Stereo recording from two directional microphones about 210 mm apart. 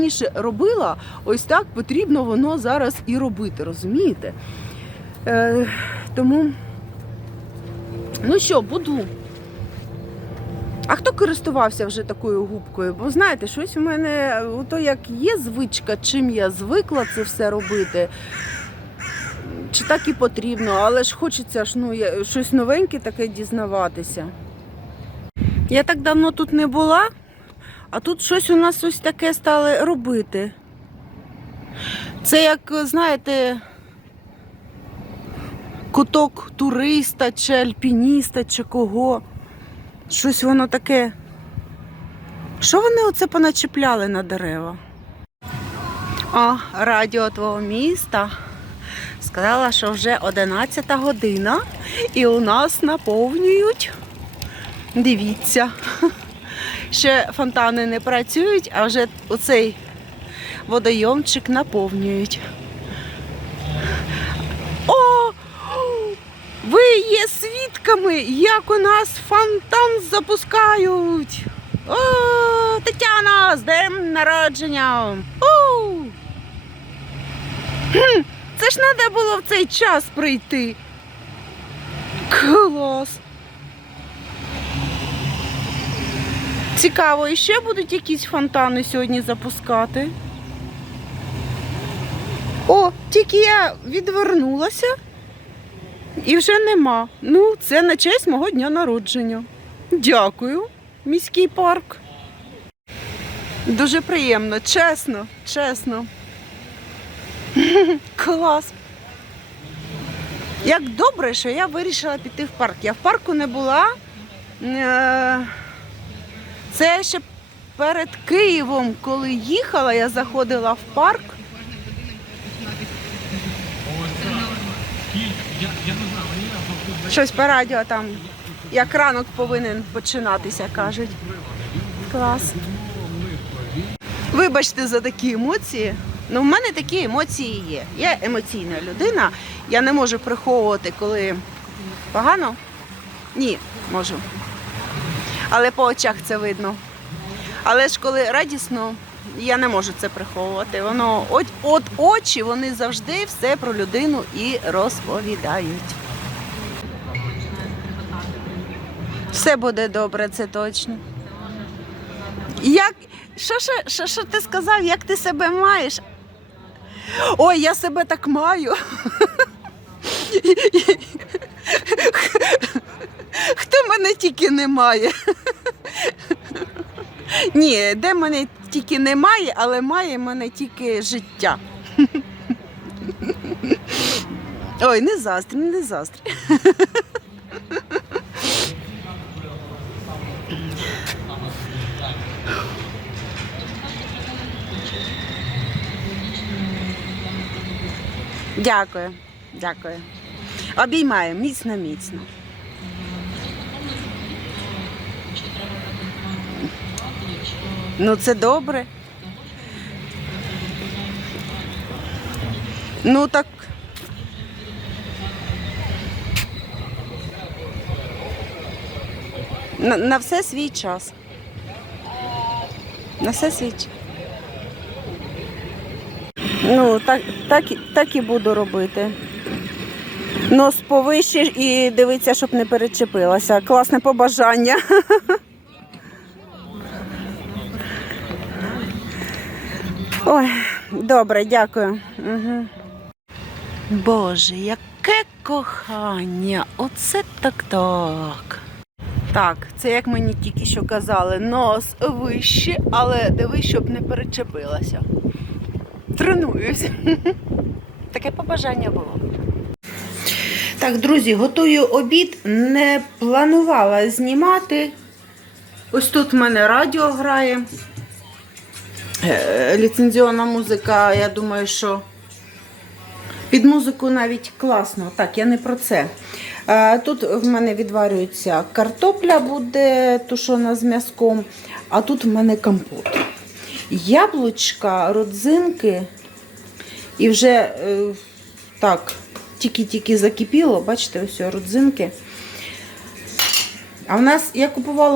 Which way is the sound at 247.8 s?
15° right (ahead or behind).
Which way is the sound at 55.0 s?
5° left (ahead or behind).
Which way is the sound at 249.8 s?
5° left (ahead or behind).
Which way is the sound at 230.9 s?
10° left (ahead or behind).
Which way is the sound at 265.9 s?
5° left (ahead or behind).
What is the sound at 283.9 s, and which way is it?
A woman's voice, centre (ahead or behind).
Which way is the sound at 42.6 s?
15° left (ahead or behind).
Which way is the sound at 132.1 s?
20° right (ahead or behind).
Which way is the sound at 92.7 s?
15° left (ahead or behind).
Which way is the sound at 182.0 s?
Centre (ahead or behind).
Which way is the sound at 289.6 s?
Centre (ahead or behind).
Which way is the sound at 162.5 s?
Centre (ahead or behind).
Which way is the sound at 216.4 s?
Centre (ahead or behind).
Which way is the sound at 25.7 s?
5° left (ahead or behind).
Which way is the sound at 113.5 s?
Centre (ahead or behind).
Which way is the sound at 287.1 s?
Centre (ahead or behind).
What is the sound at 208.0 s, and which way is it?
Speech, centre (ahead or behind).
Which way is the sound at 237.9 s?
10° left (ahead or behind).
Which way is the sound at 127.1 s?
Centre (ahead or behind).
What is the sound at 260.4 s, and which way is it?
Speech, centre (ahead or behind).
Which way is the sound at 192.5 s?
Centre (ahead or behind).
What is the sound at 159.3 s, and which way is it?
Speech, centre (ahead or behind).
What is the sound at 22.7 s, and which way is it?
Speech, 10° left (ahead or behind).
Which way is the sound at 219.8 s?
Centre (ahead or behind).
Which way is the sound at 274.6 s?
10° right (ahead or behind).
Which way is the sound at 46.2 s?
5° left (ahead or behind).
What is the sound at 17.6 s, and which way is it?
Speech, 60° left (ahead or behind).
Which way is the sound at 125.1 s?
30° left (ahead or behind).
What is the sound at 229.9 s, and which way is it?
Vehicle, 10° left (ahead or behind).